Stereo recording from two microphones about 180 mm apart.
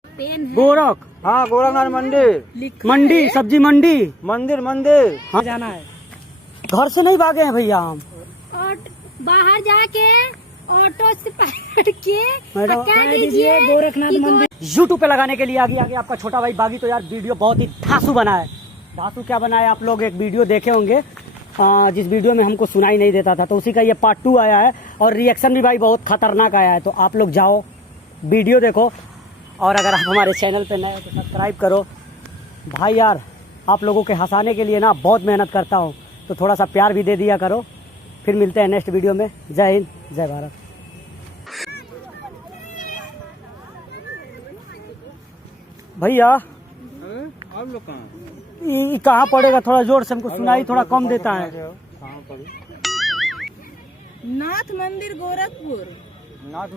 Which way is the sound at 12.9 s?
85° left.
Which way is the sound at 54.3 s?
55° left (ahead or behind).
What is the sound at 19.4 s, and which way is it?
Speech, 40° left (ahead or behind).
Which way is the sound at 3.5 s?
5° left (ahead or behind).